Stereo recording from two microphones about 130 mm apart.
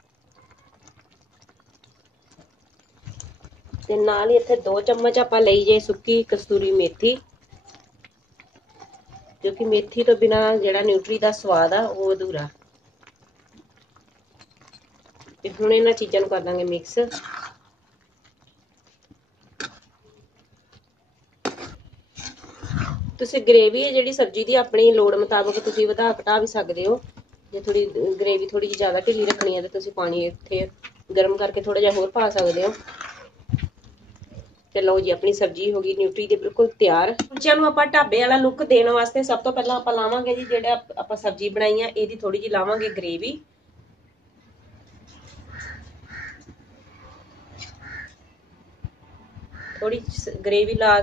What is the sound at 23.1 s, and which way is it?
A woman's voice, 30° left (ahead or behind).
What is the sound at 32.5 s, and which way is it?
Speech, centre (ahead or behind).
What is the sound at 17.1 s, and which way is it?
Speech, centre (ahead or behind).